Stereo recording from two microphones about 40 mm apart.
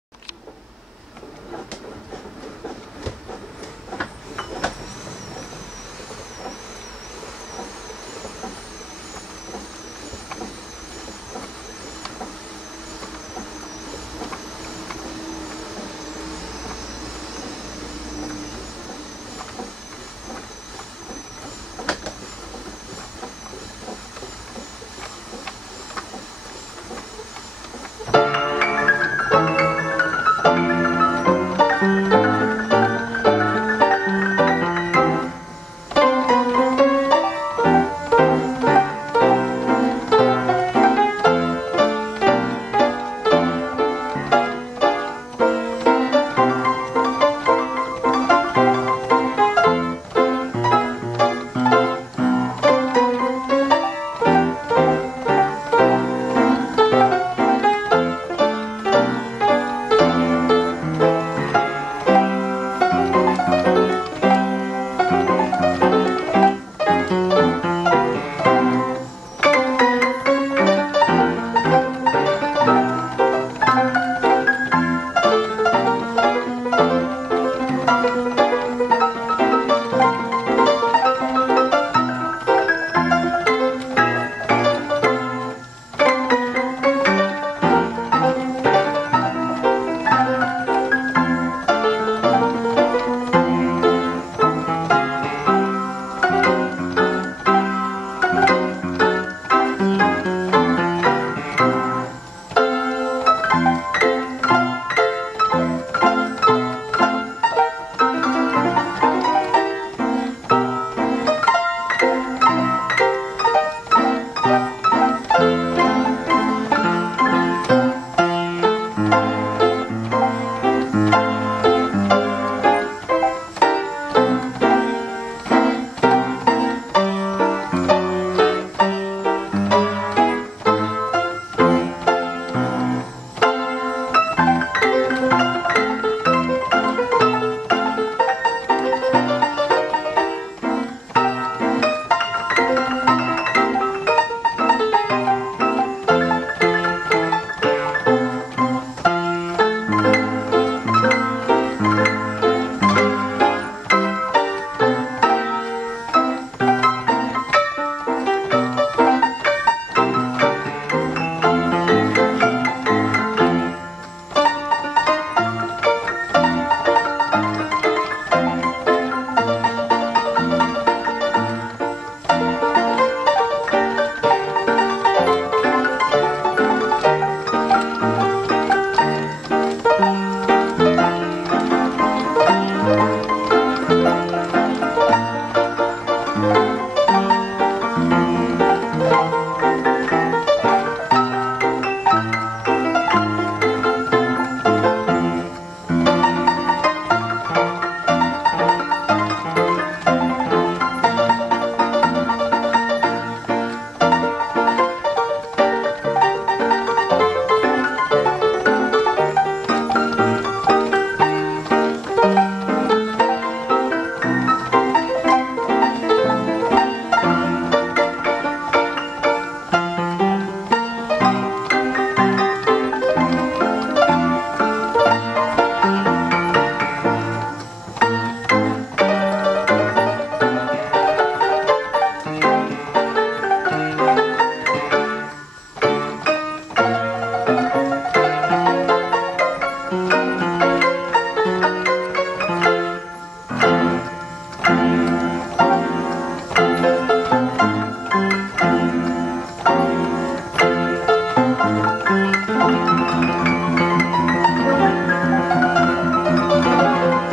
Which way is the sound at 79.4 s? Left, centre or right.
Left.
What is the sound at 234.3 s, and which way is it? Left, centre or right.
Music, left.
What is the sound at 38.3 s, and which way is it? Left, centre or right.
Music, centre.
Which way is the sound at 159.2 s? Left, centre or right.
Left.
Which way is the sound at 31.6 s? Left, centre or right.
Left.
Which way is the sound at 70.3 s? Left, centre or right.
Centre.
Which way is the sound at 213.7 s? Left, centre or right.
Left.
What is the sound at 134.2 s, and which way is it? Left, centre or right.
Music, left.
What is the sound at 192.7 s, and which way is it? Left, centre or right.
Music, centre.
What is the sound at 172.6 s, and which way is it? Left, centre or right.
Music, left.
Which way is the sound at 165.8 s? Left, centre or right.
Centre.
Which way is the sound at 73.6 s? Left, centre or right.
Left.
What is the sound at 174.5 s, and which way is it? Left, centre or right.
Music, left.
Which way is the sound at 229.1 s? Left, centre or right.
Centre.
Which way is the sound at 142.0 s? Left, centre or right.
Left.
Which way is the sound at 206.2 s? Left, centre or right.
Left.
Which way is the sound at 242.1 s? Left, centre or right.
Centre.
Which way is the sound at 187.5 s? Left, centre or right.
Centre.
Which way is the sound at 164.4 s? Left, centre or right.
Left.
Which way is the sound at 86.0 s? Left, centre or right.
Left.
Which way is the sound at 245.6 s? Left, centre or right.
Left.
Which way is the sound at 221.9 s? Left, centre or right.
Left.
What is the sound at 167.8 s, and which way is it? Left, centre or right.
Music, left.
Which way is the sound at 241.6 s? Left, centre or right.
Left.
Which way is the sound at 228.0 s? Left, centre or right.
Left.